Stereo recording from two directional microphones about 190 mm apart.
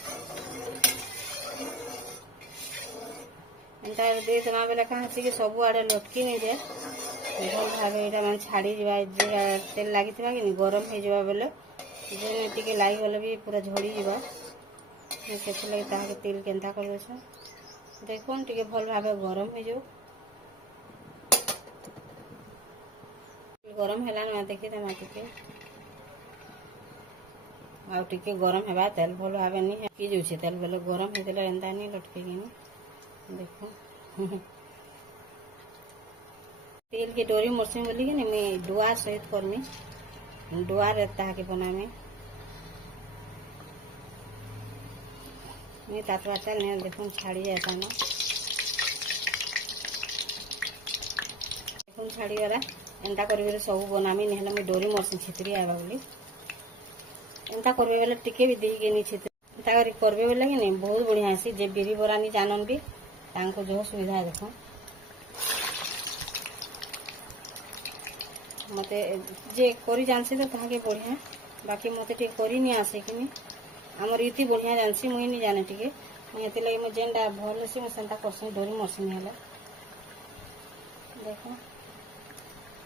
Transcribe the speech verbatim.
एंटा देदेमा बेले कहाँ कि सबुआड़े लटकी नहीं जाए भल भाव यहाँ मैं छाड़ी जा तेल लगी कि गरम हो जावा बेले टी लगिगले भी पूरा झड़ी जा से लगे तेल केन्ता कर देखुन टे भल भाव गरम हो जाओ गरम है देखी देमा टे आउ टे गरम है तेल भल भाव नहीं पी जाऊे तेल बेले गरम होता एंता नहीं लटके देख तेल के डोरी मरसी बोली कि मैं डुआ सहित करमी डुआ रहता के बनामी मैं तातवा चल नहीं देखो छाड़ी जाता ना देखो छाड़ी गला एंता कर सब बनामी नहीं मैं डोरी मरसी छितरी आवा बोली एंता करबे बेले टिके भी देई के नहीं छितरी एंता करी करबे बेले कि नहीं बहुत बढ़िया है जे बिरी बरा नहीं जानन भी तांको जो सुविधा है देखो मते जे करी जानसी तो ताके बढ़िया बाकी मते टे करी नहीं आसे कि आमर इति बढ़िया जानसी मुई नहीं जाने टिके मुई एते लगे मैं जेंडा भल से मैं सेंता करसी डोरी मरसी नहीं हला देखो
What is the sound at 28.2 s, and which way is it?
A woman's voice, 45° right (ahead or behind).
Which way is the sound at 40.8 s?
40° right (ahead or behind).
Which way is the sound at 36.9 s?
40° right (ahead or behind).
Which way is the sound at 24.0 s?
40° right (ahead or behind).